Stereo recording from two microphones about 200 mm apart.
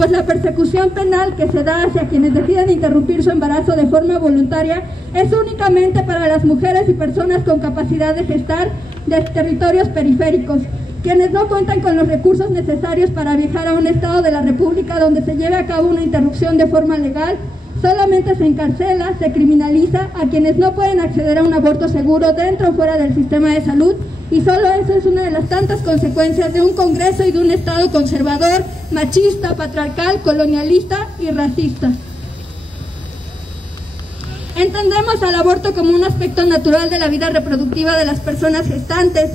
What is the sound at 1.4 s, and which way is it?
Speech, 15° right (ahead or behind).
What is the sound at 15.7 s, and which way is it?
A woman's voice, 5° right (ahead or behind).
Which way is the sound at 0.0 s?
Centre (ahead or behind).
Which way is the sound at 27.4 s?
30° right (ahead or behind).